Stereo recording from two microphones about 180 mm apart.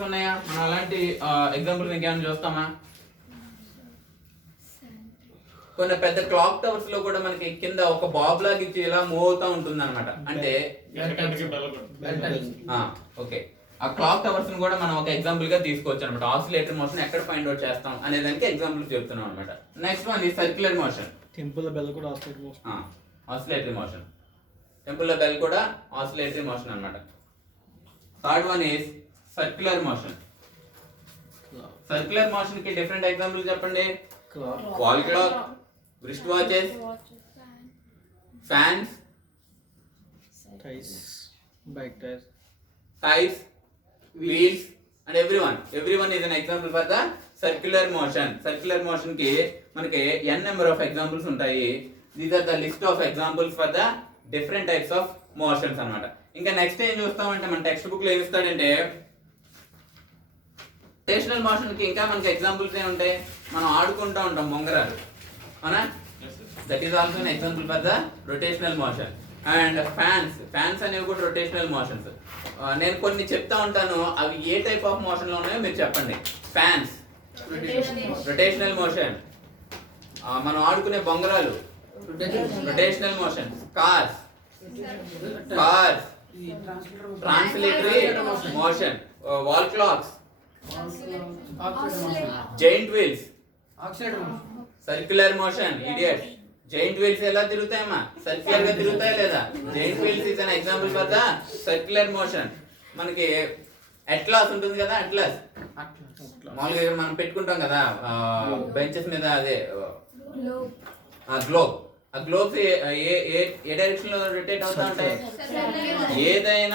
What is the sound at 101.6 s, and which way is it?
Speech, 20° right (ahead or behind).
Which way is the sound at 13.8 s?
5° right (ahead or behind).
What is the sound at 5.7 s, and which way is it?
Speech, 10° right (ahead or behind).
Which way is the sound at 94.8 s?
15° right (ahead or behind).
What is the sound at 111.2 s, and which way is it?
Speech, 10° right (ahead or behind).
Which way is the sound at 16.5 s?
15° right (ahead or behind).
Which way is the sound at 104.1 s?
15° right (ahead or behind).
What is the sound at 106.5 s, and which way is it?
Speech, 10° right (ahead or behind).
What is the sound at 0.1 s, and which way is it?
Speech, 5° right (ahead or behind).